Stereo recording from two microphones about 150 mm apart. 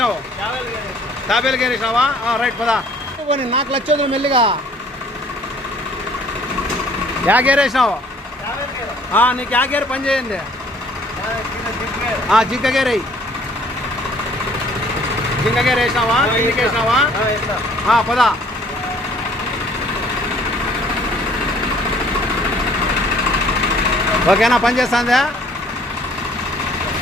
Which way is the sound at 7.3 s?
10° right (ahead or behind).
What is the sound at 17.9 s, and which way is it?
Speech, centre (ahead or behind).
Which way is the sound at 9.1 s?
10° left (ahead or behind).